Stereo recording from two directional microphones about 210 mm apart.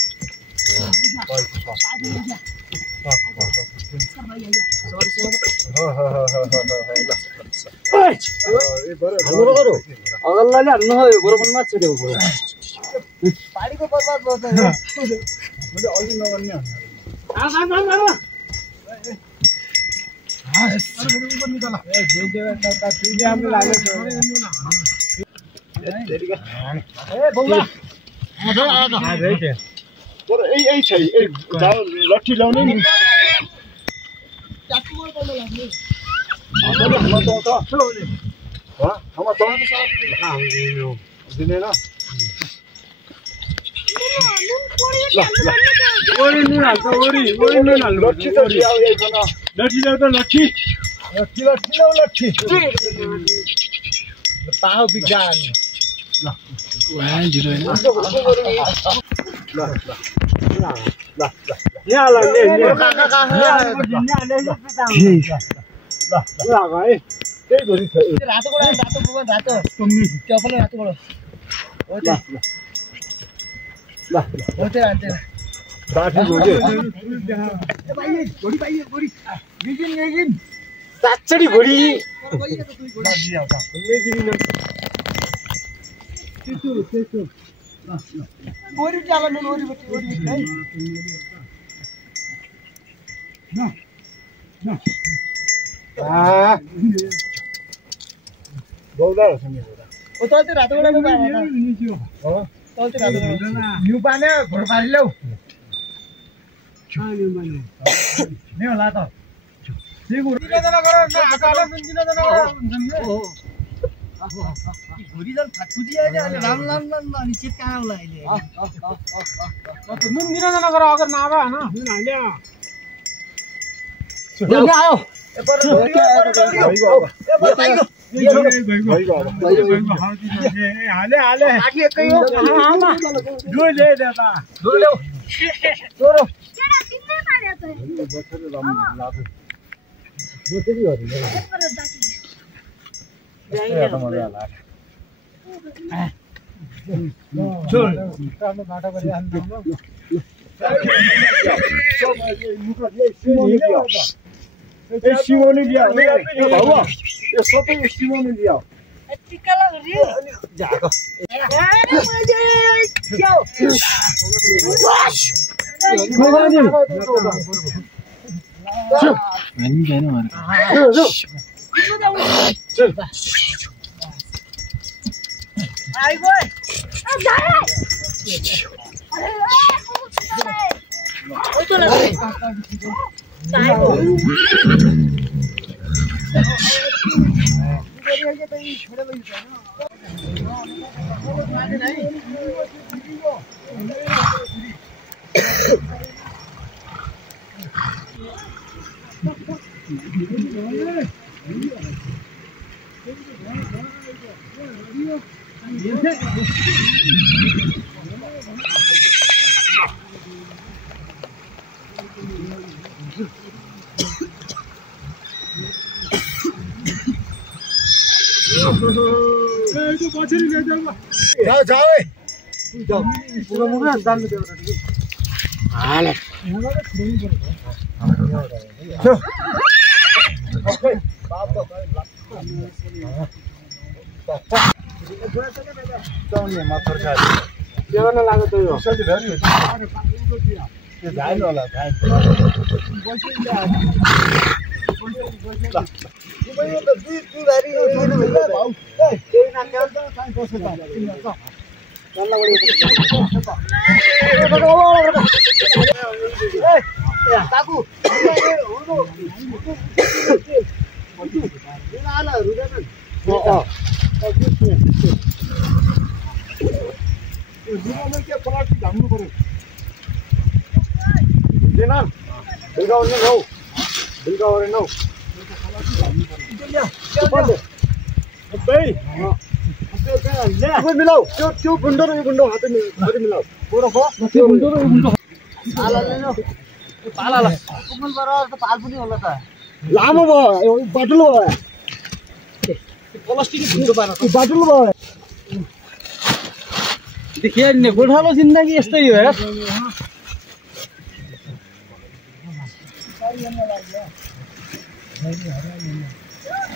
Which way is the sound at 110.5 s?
50° left (ahead or behind).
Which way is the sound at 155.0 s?
60° right (ahead or behind).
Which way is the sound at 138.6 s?
45° right (ahead or behind).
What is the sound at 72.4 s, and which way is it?
Wind chime, 50° right (ahead or behind).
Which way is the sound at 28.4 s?
25° right (ahead or behind).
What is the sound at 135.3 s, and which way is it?
Speech, 50° right (ahead or behind).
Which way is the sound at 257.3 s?
25° right (ahead or behind).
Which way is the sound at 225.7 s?
5° left (ahead or behind).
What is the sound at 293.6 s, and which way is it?
Speech, 45° left (ahead or behind).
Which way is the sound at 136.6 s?
55° right (ahead or behind).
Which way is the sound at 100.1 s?
55° right (ahead or behind).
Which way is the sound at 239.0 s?
20° right (ahead or behind).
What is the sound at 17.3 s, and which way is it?
Speech, 10° right (ahead or behind).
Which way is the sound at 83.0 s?
55° right (ahead or behind).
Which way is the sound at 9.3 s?
25° right (ahead or behind).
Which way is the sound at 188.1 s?
35° left (ahead or behind).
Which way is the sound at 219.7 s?
30° left (ahead or behind).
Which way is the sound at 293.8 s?
25° left (ahead or behind).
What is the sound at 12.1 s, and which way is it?
Speech, 5° left (ahead or behind).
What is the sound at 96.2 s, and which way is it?
Speech, 50° left (ahead or behind).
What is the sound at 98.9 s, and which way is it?
Speech, 40° right (ahead or behind).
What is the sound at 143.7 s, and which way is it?
Speech, 10° right (ahead or behind).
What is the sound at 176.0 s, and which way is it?
Speech, 5° left (ahead or behind).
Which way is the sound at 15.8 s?
25° left (ahead or behind).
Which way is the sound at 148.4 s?
20° left (ahead or behind).